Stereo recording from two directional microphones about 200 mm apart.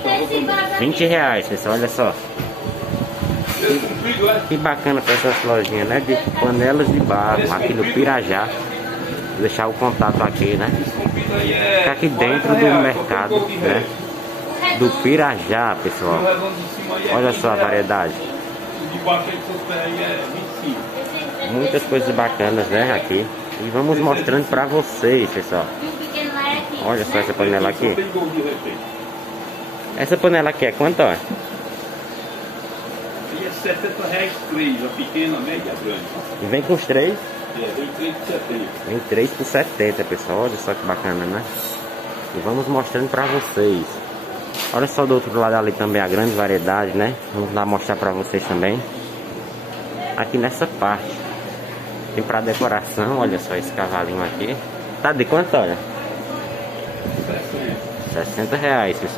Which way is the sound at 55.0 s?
10° right (ahead or behind).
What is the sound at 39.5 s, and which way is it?
Speech, 15° right (ahead or behind).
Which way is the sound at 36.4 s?
15° right (ahead or behind).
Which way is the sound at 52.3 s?
15° left (ahead or behind).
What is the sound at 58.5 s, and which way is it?
Speech, 5° right (ahead or behind).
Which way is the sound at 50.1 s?
10° right (ahead or behind).